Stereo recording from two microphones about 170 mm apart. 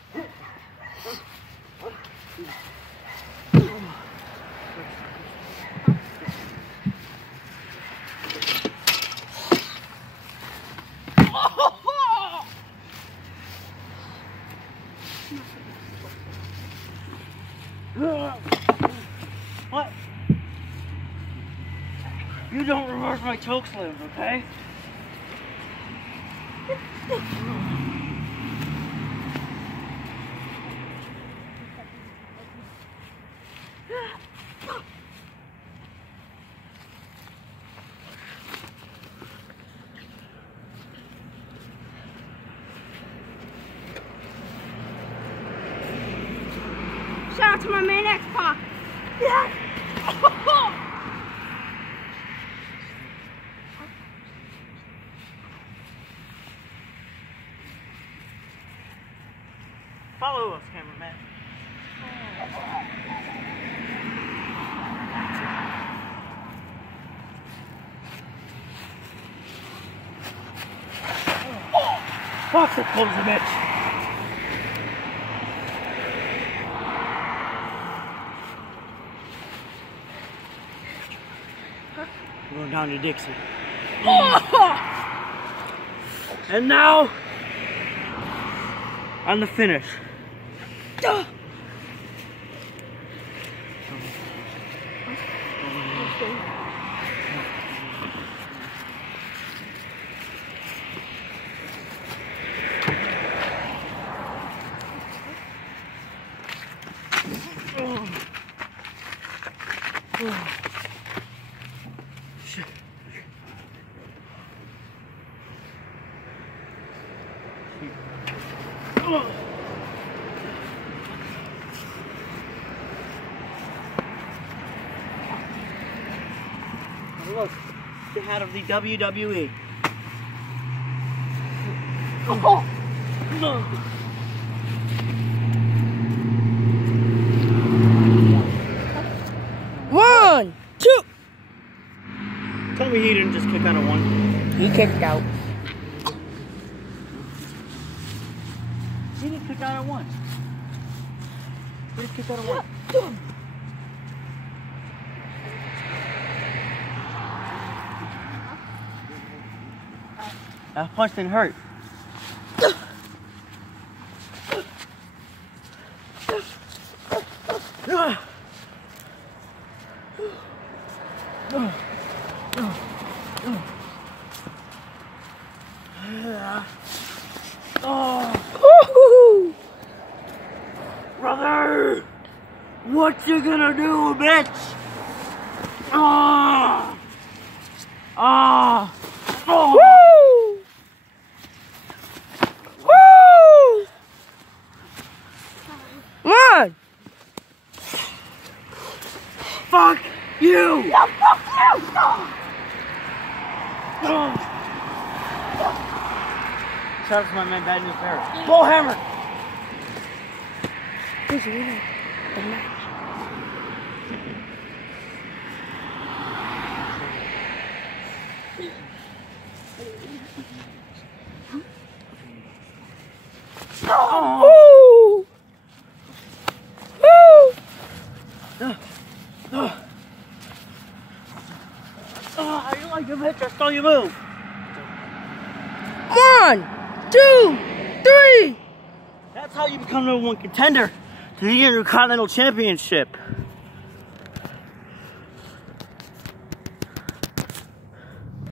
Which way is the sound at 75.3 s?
55° right (ahead or behind).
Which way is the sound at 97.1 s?
75° right (ahead or behind).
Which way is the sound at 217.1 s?
60° left (ahead or behind).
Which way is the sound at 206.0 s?
45° left (ahead or behind).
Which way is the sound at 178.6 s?
Centre (ahead or behind).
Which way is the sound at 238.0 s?
20° left (ahead or behind).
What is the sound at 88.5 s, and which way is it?
Vehicle, 20° left (ahead or behind).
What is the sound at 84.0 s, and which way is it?
Speech, 5° right (ahead or behind).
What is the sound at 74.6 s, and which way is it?
Vehicle, 70° right (ahead or behind).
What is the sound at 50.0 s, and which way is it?
Speech, 10° left (ahead or behind).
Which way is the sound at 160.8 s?
5° right (ahead or behind).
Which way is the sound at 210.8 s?
60° left (ahead or behind).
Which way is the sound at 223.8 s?
10° right (ahead or behind).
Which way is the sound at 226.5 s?
5° left (ahead or behind).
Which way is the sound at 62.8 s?
90° right.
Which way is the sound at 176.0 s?
15° left (ahead or behind).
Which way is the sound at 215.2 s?
50° right (ahead or behind).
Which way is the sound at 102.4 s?
85° right.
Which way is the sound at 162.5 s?
20° left (ahead or behind).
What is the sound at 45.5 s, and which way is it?
Vehicle, 60° left (ahead or behind).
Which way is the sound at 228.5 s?
15° left (ahead or behind).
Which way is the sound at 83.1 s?
70° right (ahead or behind).